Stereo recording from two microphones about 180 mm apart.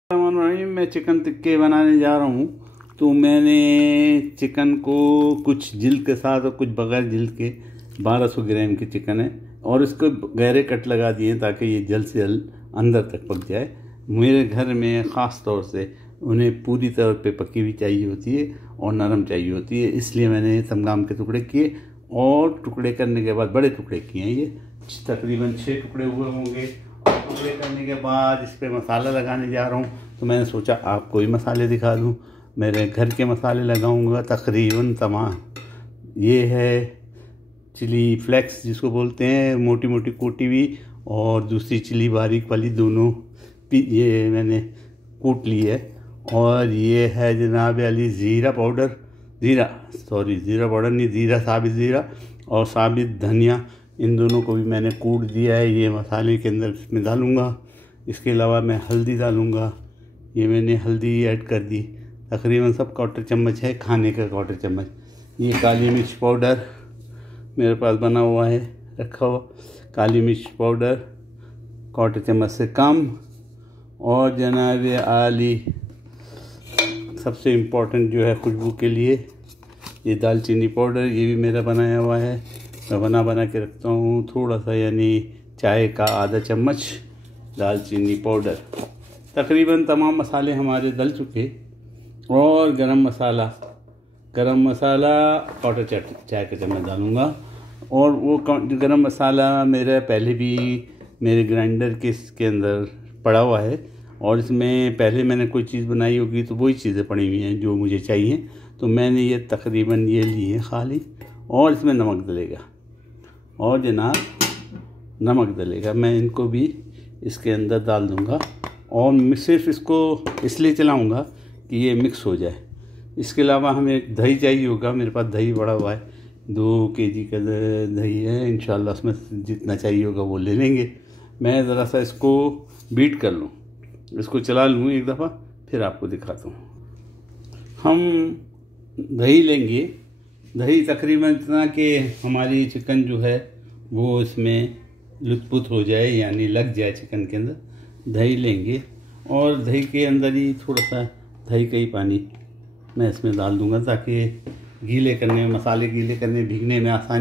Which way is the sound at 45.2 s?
5° right (ahead or behind).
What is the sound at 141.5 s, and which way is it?
Cutlery, 30° right (ahead or behind).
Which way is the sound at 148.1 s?
35° right (ahead or behind).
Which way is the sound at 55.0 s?
10° right (ahead or behind).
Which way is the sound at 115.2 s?
5° left (ahead or behind).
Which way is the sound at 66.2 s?
5° right (ahead or behind).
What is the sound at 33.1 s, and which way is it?
Cutlery, 5° left (ahead or behind).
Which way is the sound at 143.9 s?
40° right (ahead or behind).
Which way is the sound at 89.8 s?
15° right (ahead or behind).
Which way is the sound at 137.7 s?
20° right (ahead or behind).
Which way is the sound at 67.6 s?
5° left (ahead or behind).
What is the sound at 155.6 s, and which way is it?
Speech, 25° right (ahead or behind).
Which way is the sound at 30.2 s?
25° left (ahead or behind).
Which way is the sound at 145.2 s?
45° right (ahead or behind).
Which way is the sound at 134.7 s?
5° right (ahead or behind).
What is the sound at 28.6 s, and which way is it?
Speech, 5° right (ahead or behind).